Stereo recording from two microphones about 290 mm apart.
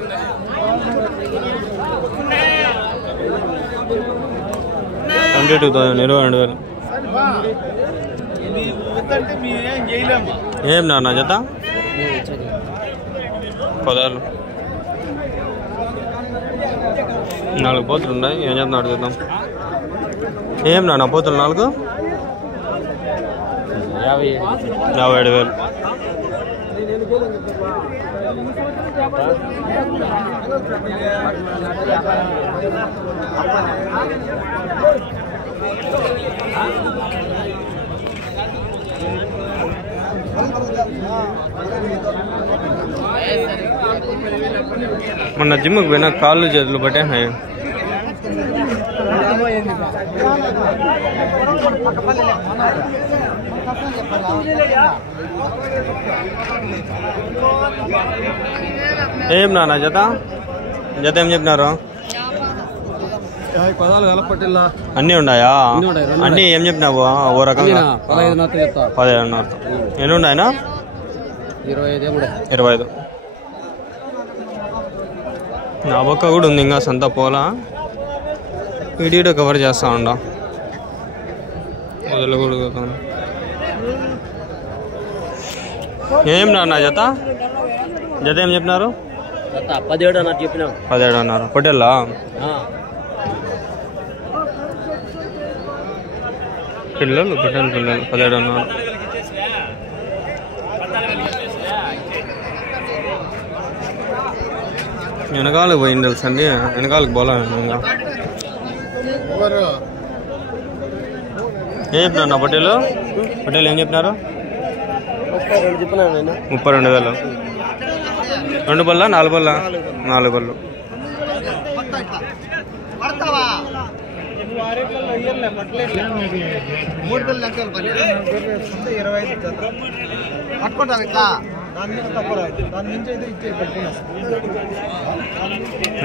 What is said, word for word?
Twenty two thousand ఇరవై రెండు వేలు ఏం నా జత పదాలు నాలుగు పోతులు ఉన్నాయి. ఏం చేస్తున్నాడు చూద్దాం. ఏం నా పోతులు నాలుగు యాభై యాభై ఏడు వేలు మొన్న జిమ్కి పోయినా కాళ్ళు చేతులు పట్టేసినాయి. ఏం నా జత జత ఏం చెప్పినారు? అన్నీ ఉన్నాయా? అన్నీ ఏం చెప్పినావు? ఓ రకంగా పదిహేనున్నర. ఎన్ని ఉన్నాయనా? ఇరవై ఐదు. నా పక్క కూడా ఉంది ఇంకా సంత పోలా. వీడియో కవర్ చేస్తా ఉండా వదలకూడదు. ఏం నా జత జత ఏం చెప్పినారు? పదిహేడు అన్నారు చెప్పినా. పదిహేడు అన్నారు. పొట్టెల్లా పిల్లలు పొట్టెల పిల్లలు పదిహేడు అన్నారు. వెనకాలకు పోయింది తెలుసండి. వెనకాలకు పోలా. ఇంకా ఏం చెప్పినారు నా పొట్టేలు? పొట్టేలు ఏం చెప్పినారు? ముప్పై రెండు వేలు. రెండు పళ్ళ నాలుగు పళ్ళ? నాలుగు పళ్ళు.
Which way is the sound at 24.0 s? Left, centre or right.
Centre.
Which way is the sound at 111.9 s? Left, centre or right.
Centre.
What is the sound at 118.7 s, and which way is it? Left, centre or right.
A man's voice, centre.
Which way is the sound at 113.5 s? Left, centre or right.
Centre.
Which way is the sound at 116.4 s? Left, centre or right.
Centre.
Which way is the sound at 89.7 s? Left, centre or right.
Centre.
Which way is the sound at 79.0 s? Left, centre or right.
Centre.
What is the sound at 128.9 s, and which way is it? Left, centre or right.
Speech, centre.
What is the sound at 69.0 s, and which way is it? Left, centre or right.
A man's voice, centre.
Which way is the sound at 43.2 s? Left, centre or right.
Right.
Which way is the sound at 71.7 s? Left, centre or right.
Right.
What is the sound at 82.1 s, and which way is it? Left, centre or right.
A man's voice, right.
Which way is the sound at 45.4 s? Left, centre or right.
Centre.